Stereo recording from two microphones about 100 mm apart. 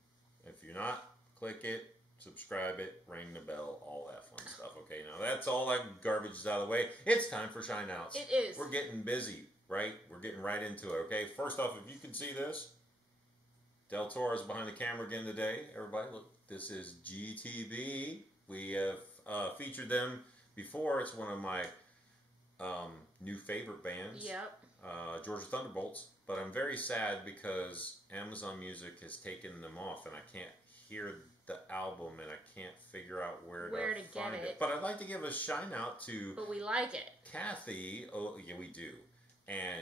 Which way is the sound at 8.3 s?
10° right (ahead or behind).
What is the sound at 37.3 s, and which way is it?
Speech, 15° left (ahead or behind).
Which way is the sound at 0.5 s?
15° left (ahead or behind).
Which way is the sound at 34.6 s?
15° left (ahead or behind).